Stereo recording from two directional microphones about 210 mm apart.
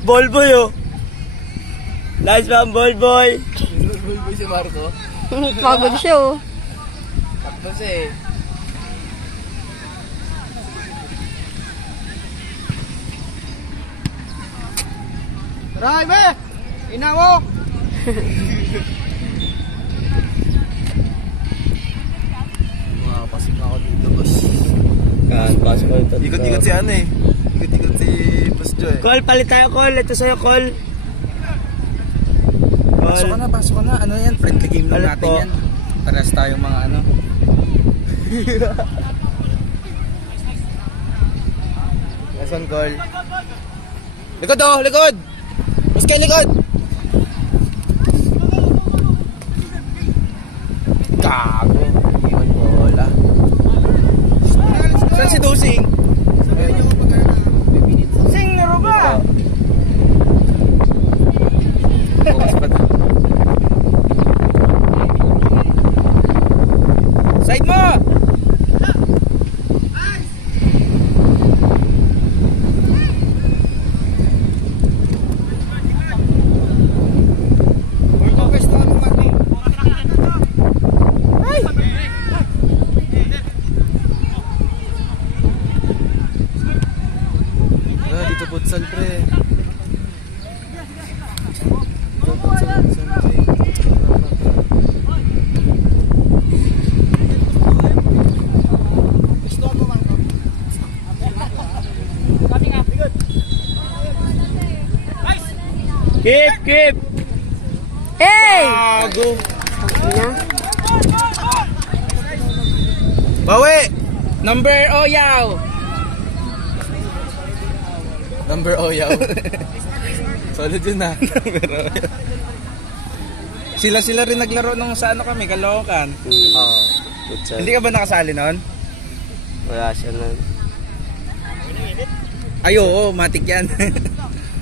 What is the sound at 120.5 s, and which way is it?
Speech, 15° left (ahead or behind).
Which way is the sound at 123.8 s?
20° right (ahead or behind).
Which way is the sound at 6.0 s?
5° right (ahead or behind).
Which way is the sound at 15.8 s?
50° left (ahead or behind).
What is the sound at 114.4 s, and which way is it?
Speech, 30° right (ahead or behind).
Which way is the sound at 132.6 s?
50° right (ahead or behind).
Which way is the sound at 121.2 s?
40° right (ahead or behind).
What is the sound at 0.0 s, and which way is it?
Speech, 15° left (ahead or behind).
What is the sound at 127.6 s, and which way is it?
Speech, 35° right (ahead or behind).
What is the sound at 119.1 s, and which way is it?
Speech, 40° right (ahead or behind).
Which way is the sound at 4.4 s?
40° left (ahead or behind).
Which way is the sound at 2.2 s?
30° left (ahead or behind).